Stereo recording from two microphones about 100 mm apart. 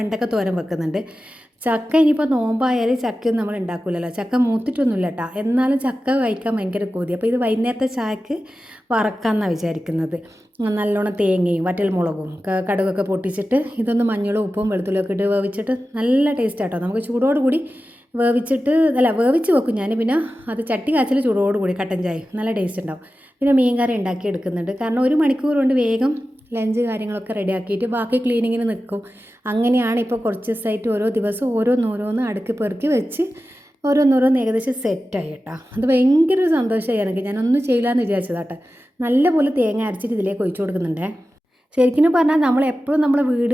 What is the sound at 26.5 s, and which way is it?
A woman's voice, 25° right (ahead or behind).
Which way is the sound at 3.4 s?
15° right (ahead or behind).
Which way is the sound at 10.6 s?
20° right (ahead or behind).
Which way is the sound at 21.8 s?
10° right (ahead or behind).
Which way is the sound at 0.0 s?
5° right (ahead or behind).